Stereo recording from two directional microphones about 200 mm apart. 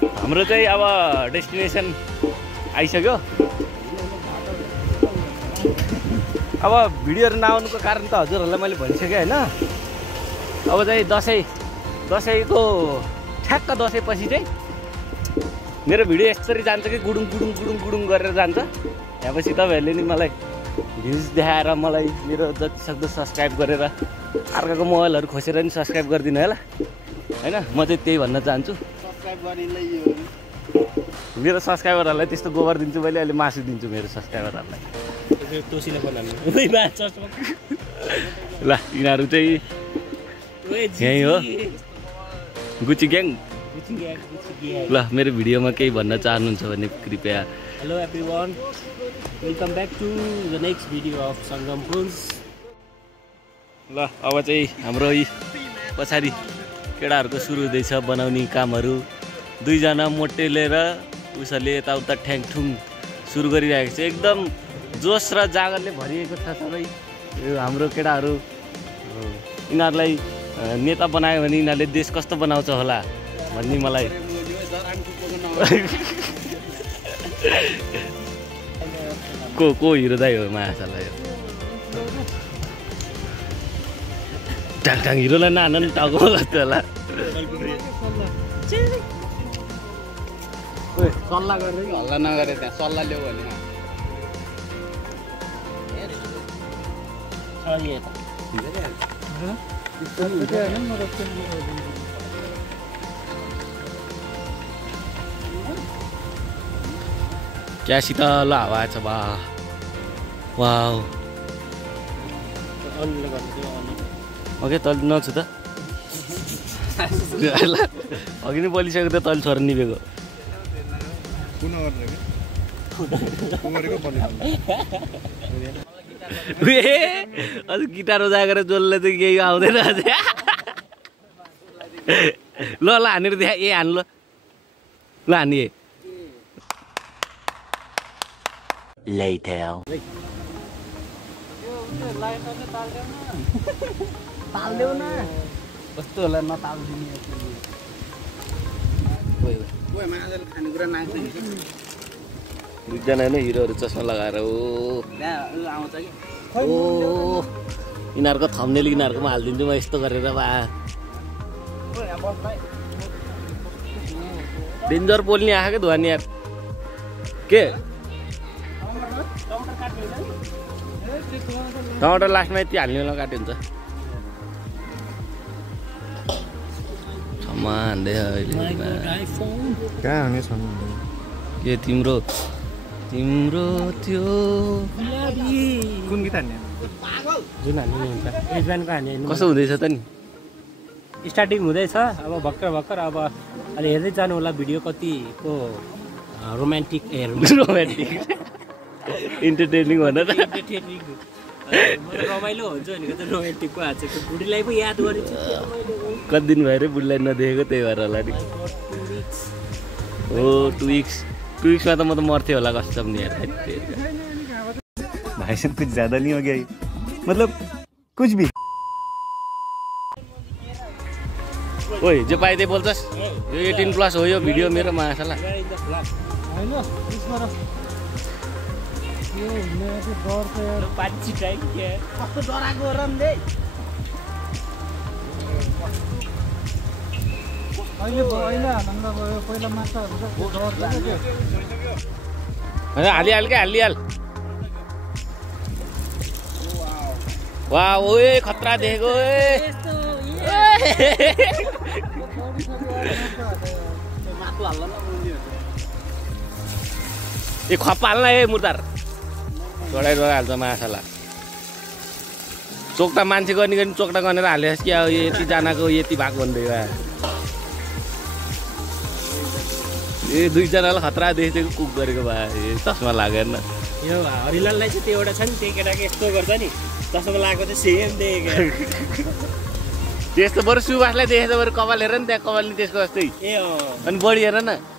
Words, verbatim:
हाम्रो चाहिँ अब डेस्टिनेसन आइसक्यो। अब भिडियोहरु नआउनुको कारण त हजुरहरुलाई मैले भनिसके हैन। अब चाहिँ दशैं दशैंको ठ्याक्क दशैं पछि चाहिँ मेरो भिडियो यसरी जान्छ कि गुडुङ गुडुङ गुडुङ गुडुङ गरेर जान्छ। त्यसपछि तपाईहरुले नि मलाई भ्युज देखाएर मलाई मेरो जति सक्दो सब्स्क्राइब गरेर अर्काको मोबाइलहरु खोसेर नि सब्स्क्राइब गर्दिनु होला हैन। म चाहिँ त्यही भन्न चाहन्छु। सब्स्क्राइब गरिनलाई यो मेरो सब्स्क्राइबरहरुलाई त्यस्तो गोबर दिन्छु मैले, अहिले मासु दिन्छु मेरो सब्स्क्राइबरहरुलाई। तोसिने बनाउनु ओइ बा चस्मा ल यिनीहरु चाहिँ यही हो Gucci gang. Gucci gang Gucci gang. ल मेरो भिडियोमा केही भन्न चाहनुहुन्छ भने कृपया। Hello everyone, welcome back to the next video of संगम फुल्स। ल अब चाहिँ हाम्रो यी पछाडि केटाहरुको सुरु हुँदैछ बनाउने कामहरु। दुईजना मोटेले र उसले यताउता ठ्याङठुङ सुरु गरिरहेको छ। एकदम जोस र जागरले भरिएको छ सबै। यो हाम्रो केटाहरु यिनीहरुलाई नेता बनायो भने यिनीहरुले देश कस्तो बनाउँछ होला भन्ने मलाई को को हिरो दाइ हो माछालाई टाङ हिरोलाई नान नि टाउको लाग्छ होला। ओए सल्लाह गर्ने कि हल्ला नगरे त्यहाँ सल्लाह ल्याऊ भने क्या शीतल हावा छ बा। वाउ ओके तल नछु त अघि नै बोलिसकेको त तल छोरा निभेको अझ गिटार बजाएर जसले चाहिँ केही आउँदैन। ल ल हानेर देखा ए हान्नु ल ल हानी ए Later. ताल्देऊ न कस्तो होला नताल्दिने ओइ ओइ मान्छेले खानेकुरा नाच्छ नि। दुईजना नै हिरोहरु चस्मा लगाएर ओ आउँछ कि ओ यिनीहरुको थम्बनेल यिनीहरुकोमा हाल्दिन्छु म यस्तो गरेर बा। डेन्जर बोल्ने आएको के धुवानी यार के टमाटर लास्टमा यति हाल्ने बेला काट्यो हुन्छ। छम्मा हान्दै कहाँ हाने छन् के तिम्रो तिम्रो त्यो कुन गीत हान्ने जुन हान्ने हुन्छ एजवानको हान्ने कसो हुँदैछ त नि। स्टार्टिङ हुँदैछ अब भर्खर भर्खर अब अलि हेर्दै जानु होला भिडियो कतिको रोमान्टिक ए रोमान्टिक इन्टरटेनिङ भन्न त रमाइलो हुन्छ भनेको त रोमान्टिकको हात छ। बुढीलाई पो याद गरिन्छ कति दिन भयो रे बुढीलाई नदेखेको त्यही भएर होला नि। हो टु विक्स टु विक्समा त म त मर्थेँ होला कस्टम नि यार। भाई साहब कुछ ज़्यादा नहीं हो गया मतलब कुछ भी। ओए जो पाए त्यही बोल्छस् यो एटीन प्लस हो यो भिडियो मेरो माछाला। हालिहाल क्या हालिहाल वाह ओए खतरा देखेको ए खप्पा हाल्न ए मुर्दार डढाइ डढाइ हाल्छ माछाला। चोक्टा मान्छे गर्ने गर्ने चोक्टा गनेर हालेस् कि अब यतिजनाको यति भाग भन्दै ए दुईजनालाई खतरा देखेको कुक गरेको भए चस्मा लागेन। यो हरिलाललाई चाहिँ त्यो एउटा छ नि त्यही केटाको यस्तो गर्छ नि चस्मा लगाएको चाहिँ सेम देखेको त्यस्तो बरु सुभाषलाई देखेछ बरु कपाल हेर नि त्यहाँ कपाल नि त्यसको जस्तै ए अनि बढी हेर न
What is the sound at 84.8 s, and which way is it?
Speech, 15° right (ahead or behind).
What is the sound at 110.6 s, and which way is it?
Speech, centre (ahead or behind).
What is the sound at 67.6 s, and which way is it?
Speech, centre (ahead or behind).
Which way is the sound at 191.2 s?
5° left (ahead or behind).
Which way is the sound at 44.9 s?
5° right (ahead or behind).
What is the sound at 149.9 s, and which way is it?
Speech, 60° right (ahead or behind).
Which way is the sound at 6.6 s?
15° right (ahead or behind).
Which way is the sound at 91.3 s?
30° right (ahead or behind).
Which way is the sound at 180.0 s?
10° left (ahead or behind).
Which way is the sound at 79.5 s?
5° right (ahead or behind).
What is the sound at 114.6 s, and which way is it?
Speech, 5° right (ahead or behind).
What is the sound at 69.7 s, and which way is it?
Speech, 10° right (ahead or behind).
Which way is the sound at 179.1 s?
40° right (ahead or behind).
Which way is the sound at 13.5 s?
15° right (ahead or behind).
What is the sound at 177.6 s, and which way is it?
Mantra, centre (ahead or behind).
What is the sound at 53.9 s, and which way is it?
Speech, 10° right (ahead or behind).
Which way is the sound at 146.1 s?
5° left (ahead or behind).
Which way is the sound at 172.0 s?
15° left (ahead or behind).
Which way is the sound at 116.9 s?
Centre (ahead or behind).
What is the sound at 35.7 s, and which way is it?
A man's voice, 50° right (ahead or behind).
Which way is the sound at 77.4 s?
Centre (ahead or behind).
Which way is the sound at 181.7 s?
Centre (ahead or behind).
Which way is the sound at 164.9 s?
5° left (ahead or behind).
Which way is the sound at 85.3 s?
30° right (ahead or behind).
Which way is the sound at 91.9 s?
50° right (ahead or behind).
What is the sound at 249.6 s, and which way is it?
Music, 50° right (ahead or behind).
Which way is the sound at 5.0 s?
20° right (ahead or behind).